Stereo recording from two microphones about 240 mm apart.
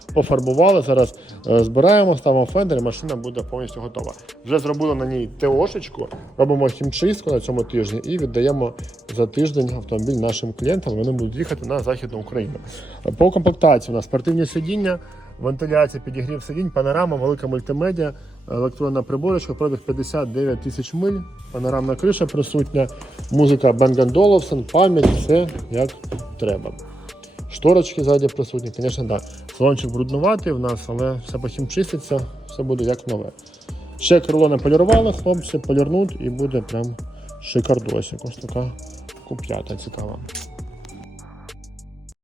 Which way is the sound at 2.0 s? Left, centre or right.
Left.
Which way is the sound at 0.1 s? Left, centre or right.
Centre.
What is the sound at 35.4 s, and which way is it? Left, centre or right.
Speech, centre.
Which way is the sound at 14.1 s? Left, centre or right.
Centre.